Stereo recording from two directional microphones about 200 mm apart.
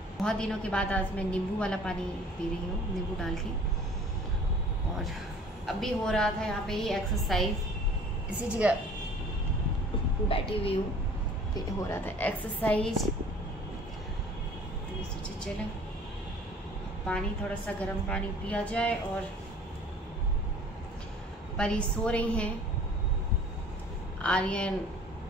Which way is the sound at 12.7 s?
5° left (ahead or behind).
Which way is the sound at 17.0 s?
5° left (ahead or behind).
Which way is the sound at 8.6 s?
5° right (ahead or behind).